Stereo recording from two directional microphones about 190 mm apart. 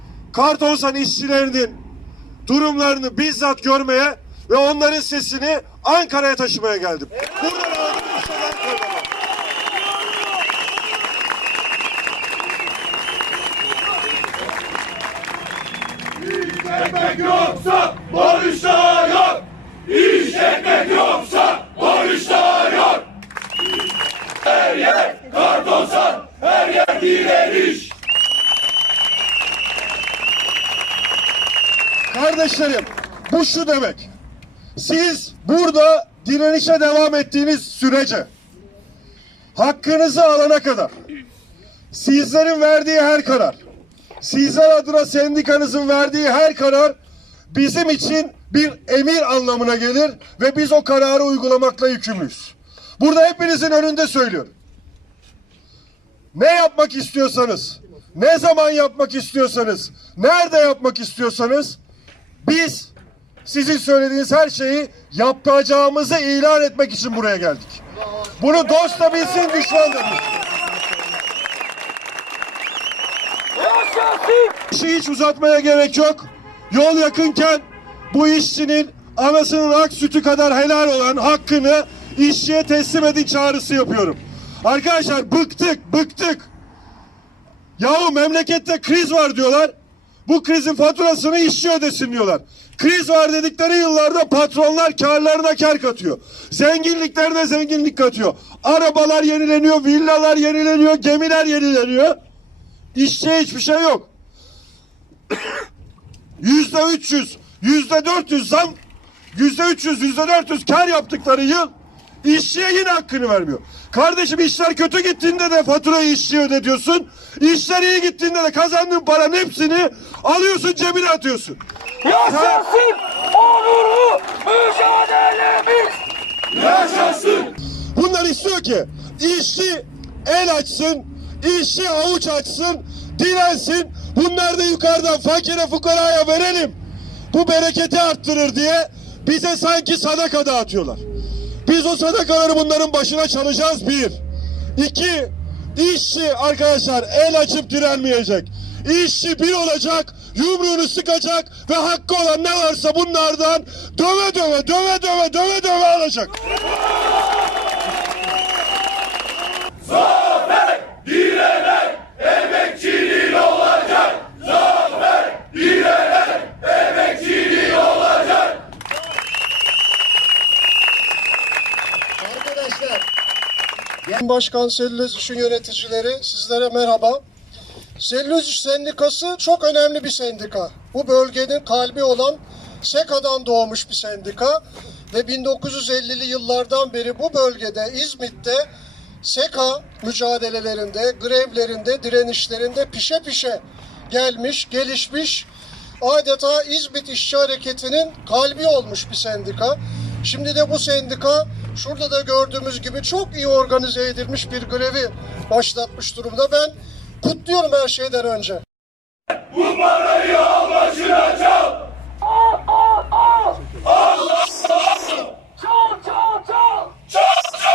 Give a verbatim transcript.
Kartosan işçilerinin durumlarını bizzat görmeye ve onların sesini Ankara'ya taşımaya geldim. Buradan aldığım işlerden kazanım. İş ekmek yoksa barışta yok. İş ekmek yoksa barışta yok. Her yer Kartosan, her yer direniş. Kardeşlerim, bu şu demek. Siz burada direnişe devam ettiğiniz sürece, hakkınızı alana kadar, sizlerin verdiği her karar, sizler adına sendikanızın verdiği her karar bizim için bir emir anlamına gelir ve biz o kararı uygulamakla yükümlüyüz. Burada hepinizin önünde söylüyorum. Ne yapmak istiyorsanız, ne zaman yapmak istiyorsanız, nerede yapmak istiyorsanız biz sizin söylediğiniz her şeyi yapacağımızı ilan etmek için buraya geldik. Bunu dost da bilsin, düşman da bilsin. İşi hiç uzatmaya gerek yok. Yol yakınken bu işçinin anasının ak sütü kadar helal olan hakkını işçiye teslim edin çağrısı yapıyorum. Arkadaşlar bıktık, bıktık. Yahu memlekette kriz var diyorlar. Bu krizin faturasını işçi ödesin diyorlar. Kriz var dedikleri yıllarda patronlar karlarına kar katıyor. Zenginliklerine zenginlik katıyor. Arabalar yenileniyor, villalar yenileniyor, gemiler yenileniyor. İşçiye hiçbir şey yok. Yüzde üç yüz, yüzde dört yüz zam, yüzde üç yüz, yüzde dört yüz kar yaptıkları yıl işçiye yine hakkını vermiyor. Kardeşim işler kötü gittiğinde de faturayı işçiye ödetiyorsun. İşler iyi gittiğinde de kazandığın paranın hepsini alıyorsun, cebine atıyorsun. Yaşasın onurlu mücadelemiz! Yaşasın! Bunlar istiyor ki işçi el açsın, işçi avuç açsın, dilensin. Bunlar da yukarıdan fakire fukaraya verelim. Bu bereketi arttırır diye bize sanki sadaka dağıtıyorlar. Biz o sadakaları bunların başına çalacağız bir. İki, işçi arkadaşlar el açıp direnmeyecek. İşçi bir olacak, yumruğunu sıkacak ve hakkı olan ne varsa bunlardan döve döve döve döve döve döve alacak. Zafer direnen emekçinin olacak. Zafer direnen emekçinin olacak. Arkadaşlar, Başkan Selüloz İş'in yöneticileri, sizlere merhaba. Selüloz İş Sendikası çok önemli bir sendika. Bu bölgenin kalbi olan SEKA'dan doğmuş bir sendika ve bin dokuz yüz ellili yıllardan beri bu bölgede, İzmit'te SEKA mücadelelerinde, grevlerinde, direnişlerinde pişe pişe gelmiş, gelişmiş, adeta İzmit İşçi Hareketi'nin kalbi olmuş bir sendika. Şimdi de bu sendika şurada da gördüğümüz gibi çok iyi organize edilmiş bir grevi başlatmış durumda. Ben kutluyorum her şeyden önce. Bu parayı al başına çal. Al al al. Allah Allah. Çal çal çal. Çal çal.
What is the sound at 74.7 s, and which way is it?
A man's voice, 20° right (ahead or behind).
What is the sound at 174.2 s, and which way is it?
Speech, centre (ahead or behind).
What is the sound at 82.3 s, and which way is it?
Speech, 15° right (ahead or behind).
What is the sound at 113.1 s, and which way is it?
A man's voice, 15° right (ahead or behind).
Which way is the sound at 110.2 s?
5° left (ahead or behind).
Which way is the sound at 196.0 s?
5° left (ahead or behind).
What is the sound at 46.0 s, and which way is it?
A man's voice, centre (ahead or behind).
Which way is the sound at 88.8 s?
Centre (ahead or behind).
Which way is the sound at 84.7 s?
5° left (ahead or behind).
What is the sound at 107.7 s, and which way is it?
A man's voice, 15° right (ahead or behind).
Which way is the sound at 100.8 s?
15° right (ahead or behind).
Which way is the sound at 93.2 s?
15° right (ahead or behind).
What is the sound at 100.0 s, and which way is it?
A man's voice, 5° left (ahead or behind).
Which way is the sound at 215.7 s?
30° right (ahead or behind).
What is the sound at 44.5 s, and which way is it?
Speech, 20° right (ahead or behind).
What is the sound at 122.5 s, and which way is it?
A man's voice, 45° left (ahead or behind).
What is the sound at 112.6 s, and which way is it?
Speech, 5° left (ahead or behind).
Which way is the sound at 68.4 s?
5° left (ahead or behind).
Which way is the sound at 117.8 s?
5° left (ahead or behind).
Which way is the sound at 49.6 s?
Centre (ahead or behind).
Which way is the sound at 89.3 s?
15° right (ahead or behind).